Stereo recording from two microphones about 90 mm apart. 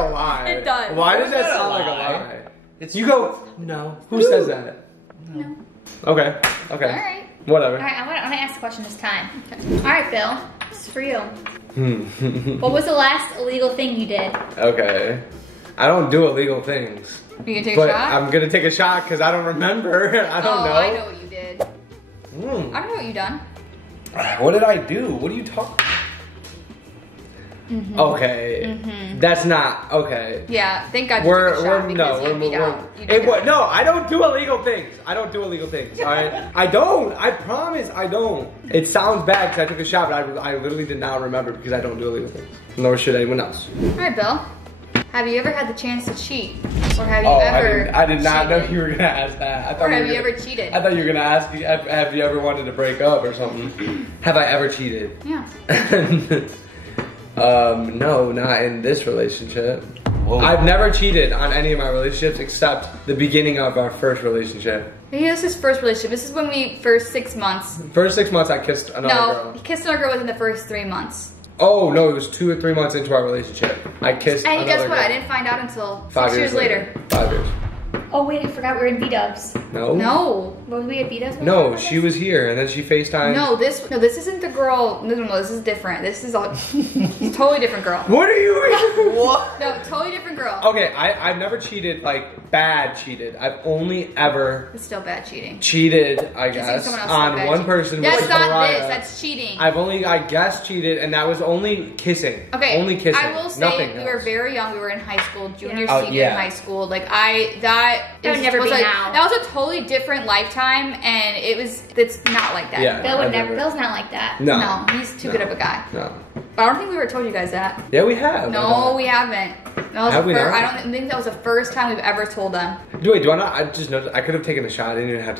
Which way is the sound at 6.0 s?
20° left (ahead or behind).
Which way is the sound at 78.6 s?
10° right (ahead or behind).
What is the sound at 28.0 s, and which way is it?
A man's voice, 20° left (ahead or behind).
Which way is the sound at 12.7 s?
10° right (ahead or behind).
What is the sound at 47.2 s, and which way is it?
A man's voice, 15° left (ahead or behind).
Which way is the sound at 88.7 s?
20° right (ahead or behind).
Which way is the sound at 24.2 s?
20° left (ahead or behind).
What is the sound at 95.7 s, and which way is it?
A man's voice, 20° left (ahead or behind).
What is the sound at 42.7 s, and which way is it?
A man's voice, 20° left (ahead or behind).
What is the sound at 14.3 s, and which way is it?
Speech, 20° left (ahead or behind).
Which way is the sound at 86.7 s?
20° right (ahead or behind).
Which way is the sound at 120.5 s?
10° left (ahead or behind).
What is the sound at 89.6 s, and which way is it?
A man's voice, 15° left (ahead or behind).